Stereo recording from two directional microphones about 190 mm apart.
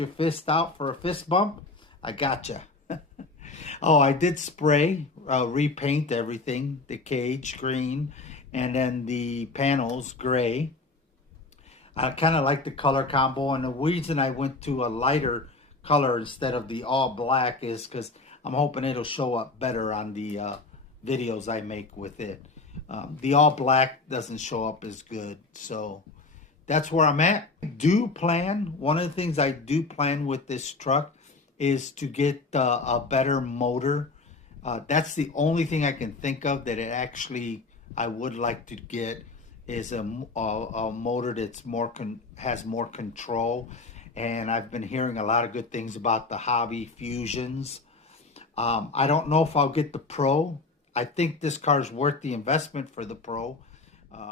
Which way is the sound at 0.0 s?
30° left (ahead or behind).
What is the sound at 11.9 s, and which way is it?
Speech, 30° left (ahead or behind).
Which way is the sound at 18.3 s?
35° left (ahead or behind).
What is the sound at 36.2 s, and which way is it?
Speech, 40° left (ahead or behind).